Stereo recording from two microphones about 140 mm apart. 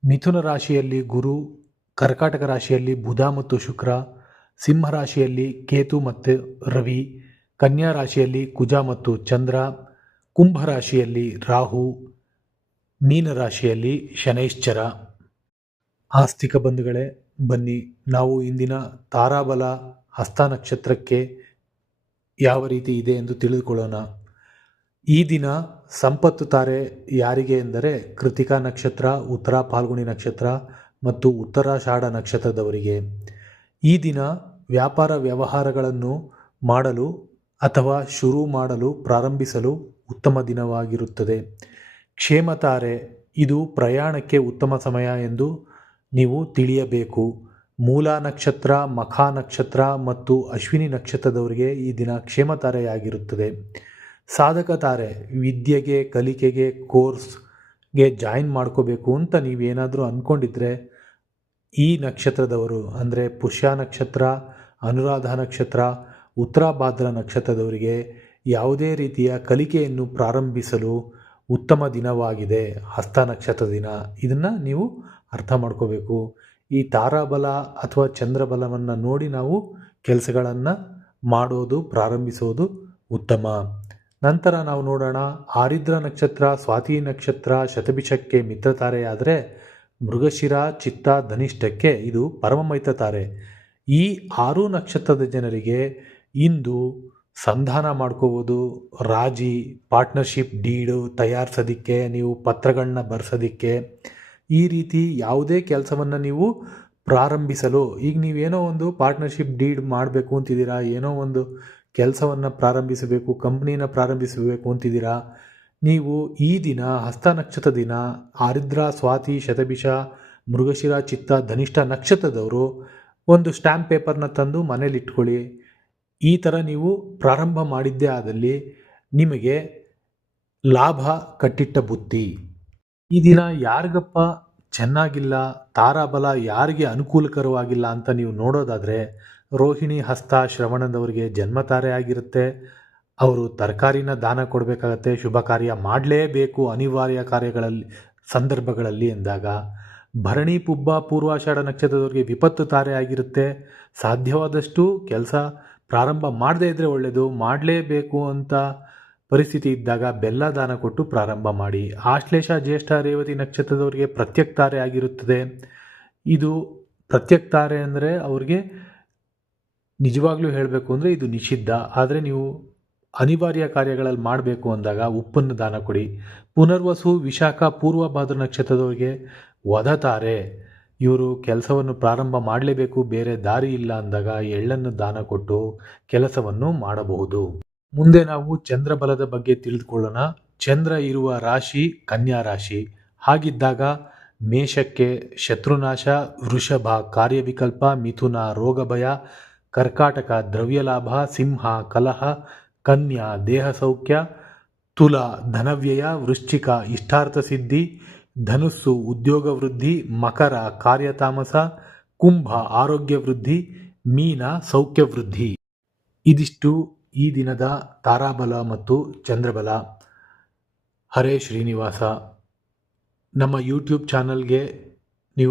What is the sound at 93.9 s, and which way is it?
Speech, centre (ahead or behind).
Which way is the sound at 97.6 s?
20° right (ahead or behind).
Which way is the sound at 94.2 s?
25° right (ahead or behind).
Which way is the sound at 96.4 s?
Centre (ahead or behind).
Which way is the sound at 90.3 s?
25° right (ahead or behind).